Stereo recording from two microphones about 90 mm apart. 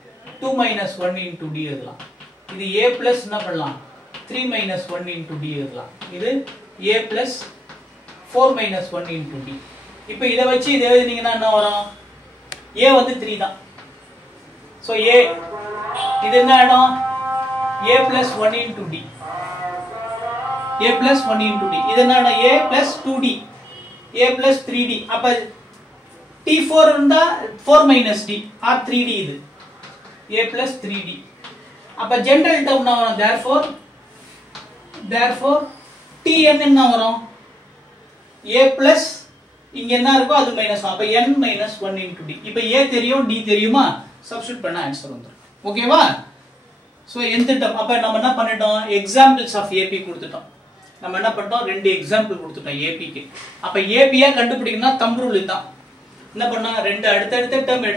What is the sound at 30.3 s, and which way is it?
Speech, 25° left (ahead or behind).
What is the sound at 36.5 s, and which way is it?
Speech, centre (ahead or behind).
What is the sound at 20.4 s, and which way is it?
Speech, 5° right (ahead or behind).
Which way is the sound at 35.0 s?
10° right (ahead or behind).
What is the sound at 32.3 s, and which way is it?
Speech, centre (ahead or behind).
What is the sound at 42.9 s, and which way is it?
Speech, centre (ahead or behind).